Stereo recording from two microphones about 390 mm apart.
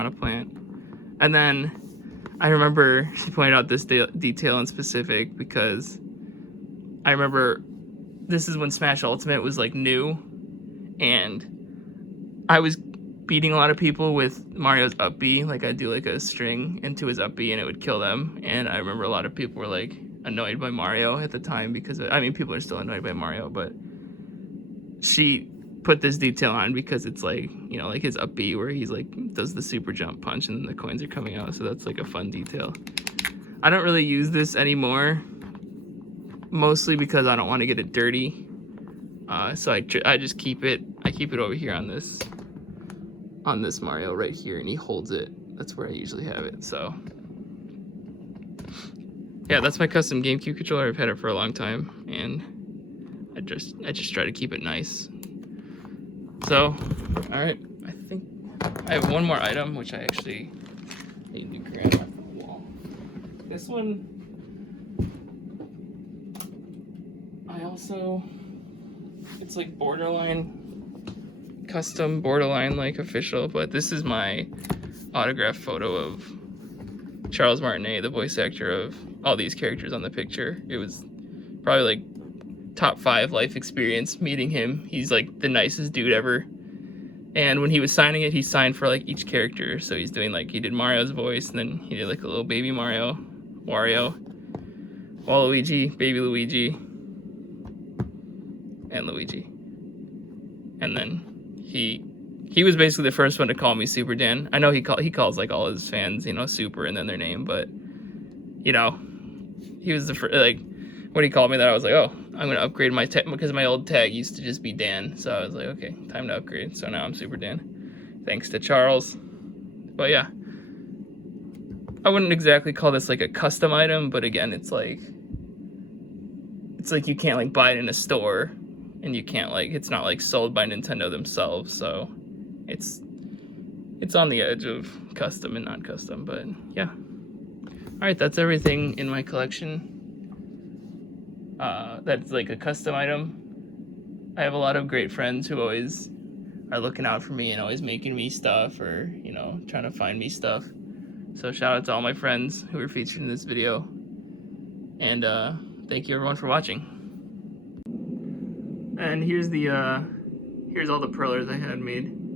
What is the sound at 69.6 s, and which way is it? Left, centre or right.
Speech, centre.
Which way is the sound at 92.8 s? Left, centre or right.
Centre.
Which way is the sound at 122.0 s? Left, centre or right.
Centre.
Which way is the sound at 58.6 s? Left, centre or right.
Centre.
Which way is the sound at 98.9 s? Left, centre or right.
Centre.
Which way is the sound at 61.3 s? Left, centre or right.
Centre.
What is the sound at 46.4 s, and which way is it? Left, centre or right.
Speech, centre.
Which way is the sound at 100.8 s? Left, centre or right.
Centre.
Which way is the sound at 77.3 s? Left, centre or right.
Centre.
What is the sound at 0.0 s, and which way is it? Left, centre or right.
Speech, centre.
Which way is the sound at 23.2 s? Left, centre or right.
Centre.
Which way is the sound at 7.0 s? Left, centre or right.
Centre.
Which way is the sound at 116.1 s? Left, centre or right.
Centre.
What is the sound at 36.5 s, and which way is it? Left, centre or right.
Speech, centre.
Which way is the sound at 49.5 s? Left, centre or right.
Centre.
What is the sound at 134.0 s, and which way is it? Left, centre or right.
Speech, centre.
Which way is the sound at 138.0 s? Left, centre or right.
Centre.